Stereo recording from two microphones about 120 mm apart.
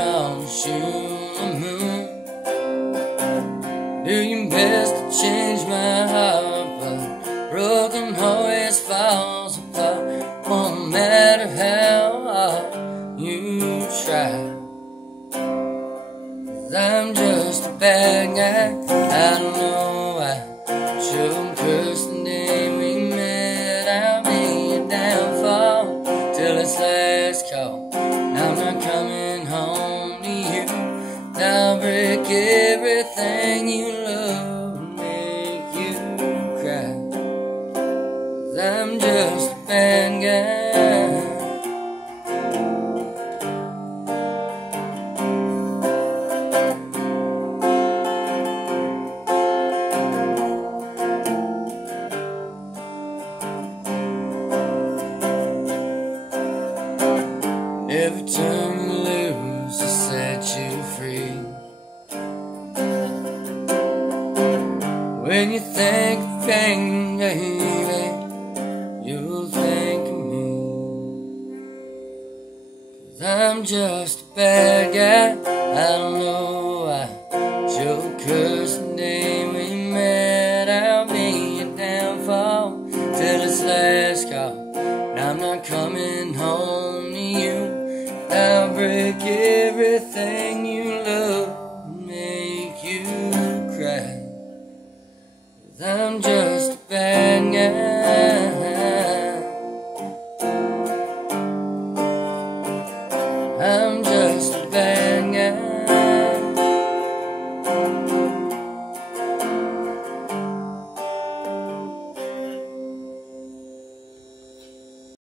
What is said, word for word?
without you, moon, doing best to change my heart, but broken always falls apart, no matter how hard you try. 'Cause I'm just a bad guy, I don't know why. Shouldn't curse the day we met. I'll be your downfall till it's last call. I'm not coming home to you. I'll break everything you love and make you cry. 'Cause I'm just a bad guy. Every time you lose, I set you free. When you think of pain, baby, you'll think of me. 'Cause I'm just a bad guy, I don't know why. You'll curse the day we met. I'll be your downfall till it's last call. And I'm not coming home to you. I'll break everything you love and make you cry. 'Cause I'm just a bad guy. I'm just a bad guy.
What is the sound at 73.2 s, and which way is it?
Music, 5° left (ahead or behind).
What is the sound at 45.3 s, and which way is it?
Music, 5° left (ahead or behind).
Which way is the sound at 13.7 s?
Centre (ahead or behind).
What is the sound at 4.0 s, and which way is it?
Music, 5° left (ahead or behind).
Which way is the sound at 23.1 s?
Centre (ahead or behind).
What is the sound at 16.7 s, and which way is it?
Music, 5° left (ahead or behind).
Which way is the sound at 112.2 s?
50° left (ahead or behind).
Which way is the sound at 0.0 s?
Centre (ahead or behind).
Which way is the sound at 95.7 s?
5° left (ahead or behind).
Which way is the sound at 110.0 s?
5° right (ahead or behind).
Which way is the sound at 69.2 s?
Centre (ahead or behind).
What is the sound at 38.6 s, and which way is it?
Music, 5° left (ahead or behind).